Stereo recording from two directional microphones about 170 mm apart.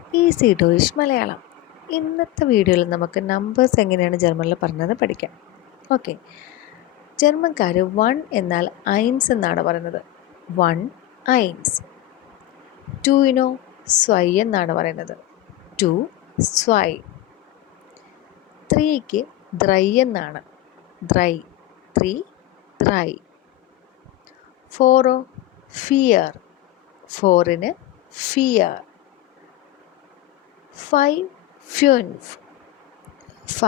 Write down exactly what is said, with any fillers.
Easy ടോയിഷ് Malayalam. ഇന്നത്തെ വീഡിയോയിൽ നമുക്ക് നമ്പേഴ്സ് എങ്ങനെയാണ് ജർമ്മനിൽ പറഞ്ഞത് പഠിക്കാം. ഓക്കെ, ജർമ്മൻകാർ വൺ എന്നാൽ ഐൻസ് എന്നാണ് പറയുന്നത്. വൺ ഐൻസ്. ടൂയിനോ സ്വൈ എന്നാണ് പറയുന്നത്. ടു സ്വൈ. ത്രീക്ക് ദ്രൈ എന്നാണ്. ദ്രൈ. ത്രീ ദ്രൈ. ഫോറോ ഫിയർ. ഫോറിന് ഫിയർ. ഫൈവ് ഫ്യൂൻഫ്.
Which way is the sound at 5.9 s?
50° left (ahead or behind).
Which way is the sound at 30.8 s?
50° left (ahead or behind).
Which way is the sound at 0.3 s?
55° left (ahead or behind).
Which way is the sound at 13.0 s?
45° left (ahead or behind).